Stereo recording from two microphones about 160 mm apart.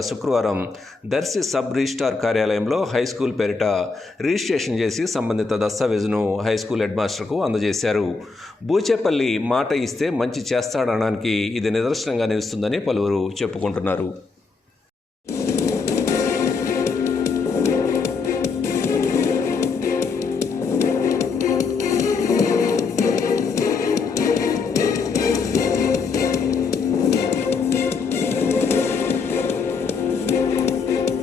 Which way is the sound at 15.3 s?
20° left (ahead or behind).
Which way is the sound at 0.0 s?
Centre (ahead or behind).